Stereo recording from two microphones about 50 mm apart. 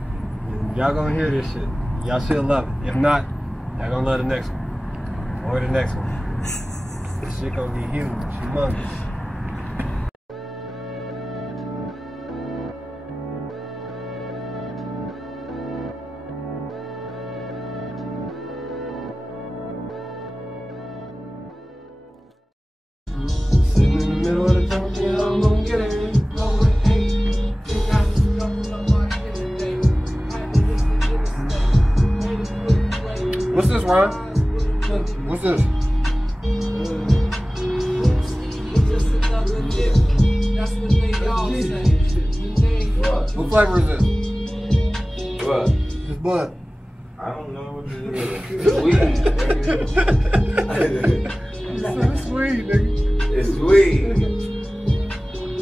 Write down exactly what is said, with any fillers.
Y'all gonna hear this shit. Y'all should love it. If not, y'all gonna love the next one. Or the next one. This shit gonna be huge, humongous. What's this, Ron? What's this? What? What flavor is this? What? It's bud. I don't know what it is. It's weed. It's weed, nigga. It's weed.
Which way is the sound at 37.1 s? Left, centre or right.
Centre.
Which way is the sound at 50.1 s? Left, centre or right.
Centre.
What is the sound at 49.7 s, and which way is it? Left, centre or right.
Speech, right.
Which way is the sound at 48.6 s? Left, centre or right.
Centre.